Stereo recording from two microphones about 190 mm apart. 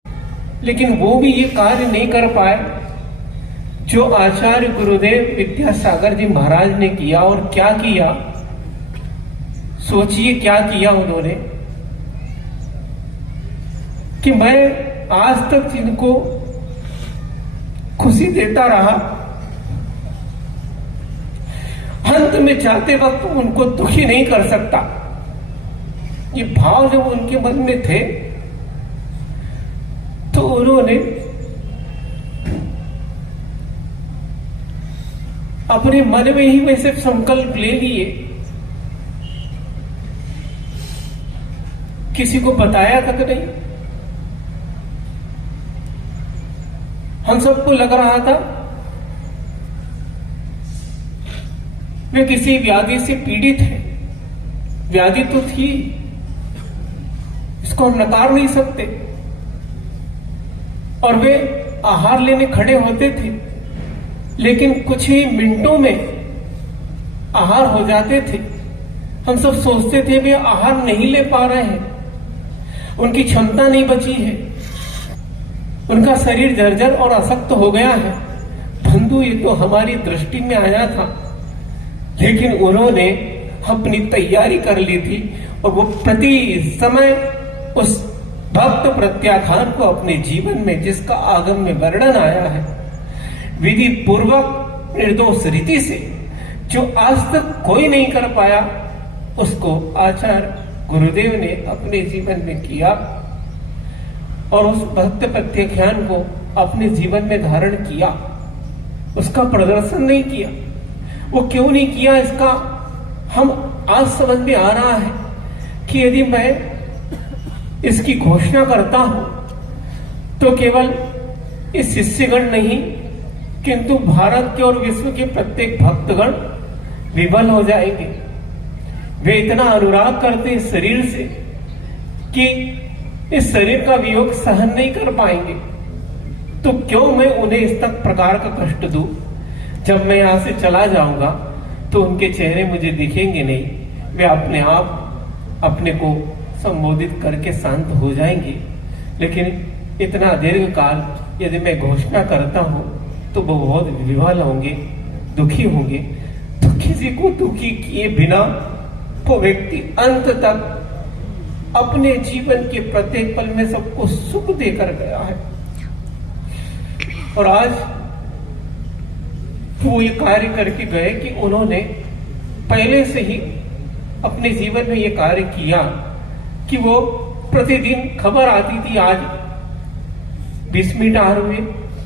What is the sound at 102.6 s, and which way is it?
A man's voice, 60° right (ahead or behind).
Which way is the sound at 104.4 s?
60° right (ahead or behind).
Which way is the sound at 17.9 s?
60° right (ahead or behind).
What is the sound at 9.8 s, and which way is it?
A woman's voice, 60° right (ahead or behind).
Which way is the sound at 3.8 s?
60° right (ahead or behind).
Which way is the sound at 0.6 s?
65° right (ahead or behind).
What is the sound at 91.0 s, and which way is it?
A man's voice, 60° right (ahead or behind).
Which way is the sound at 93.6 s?
65° right (ahead or behind).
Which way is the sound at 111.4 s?
65° right (ahead or behind).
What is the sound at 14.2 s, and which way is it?
A woman's voice, 60° right (ahead or behind).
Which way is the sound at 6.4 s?
60° right (ahead or behind).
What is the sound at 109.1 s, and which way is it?
A man's voice, 60° right (ahead or behind).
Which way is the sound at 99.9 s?
60° right (ahead or behind).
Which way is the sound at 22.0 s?
65° right (ahead or behind).